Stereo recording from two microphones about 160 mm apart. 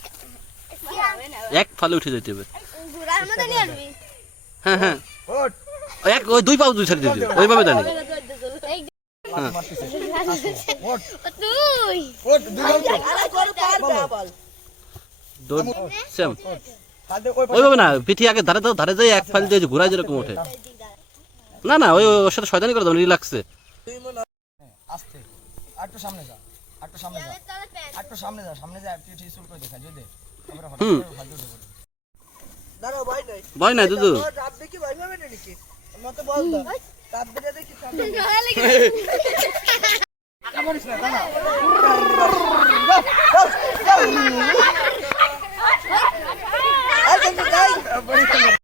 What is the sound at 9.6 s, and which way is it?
Speech, 55° left (ahead or behind).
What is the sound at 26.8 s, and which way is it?
Speech, 20° right (ahead or behind).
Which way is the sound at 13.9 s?
45° right (ahead or behind).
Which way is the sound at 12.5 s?
30° left (ahead or behind).